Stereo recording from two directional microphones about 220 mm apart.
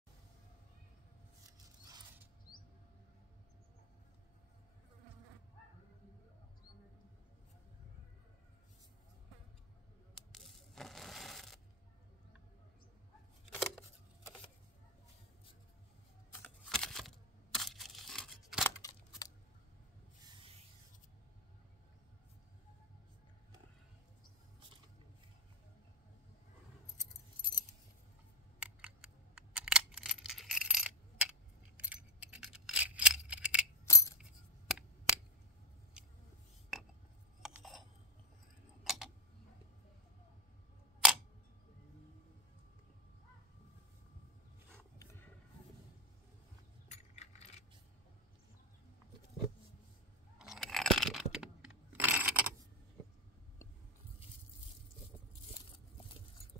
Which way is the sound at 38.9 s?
Centre (ahead or behind).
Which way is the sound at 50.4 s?
Centre (ahead or behind).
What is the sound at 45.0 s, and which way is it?
Wild animals, 10° left (ahead or behind).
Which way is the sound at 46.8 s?
30° left (ahead or behind).